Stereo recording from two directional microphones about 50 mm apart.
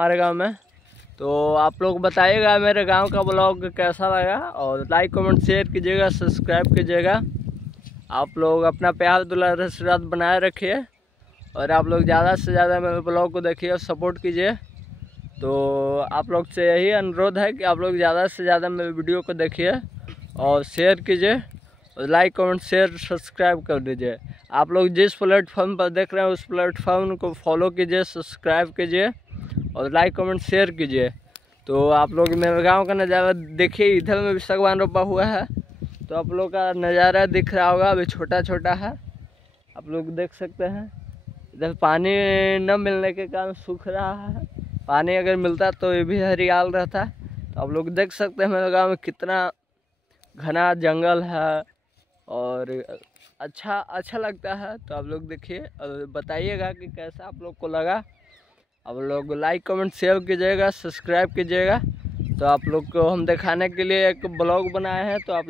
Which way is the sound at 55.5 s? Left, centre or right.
Centre.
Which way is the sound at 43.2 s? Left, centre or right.
Right.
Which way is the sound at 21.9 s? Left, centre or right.
Centre.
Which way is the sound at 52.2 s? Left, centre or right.
Right.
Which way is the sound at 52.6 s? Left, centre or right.
Centre.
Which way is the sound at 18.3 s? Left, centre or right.
Right.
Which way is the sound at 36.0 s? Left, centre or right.
Centre.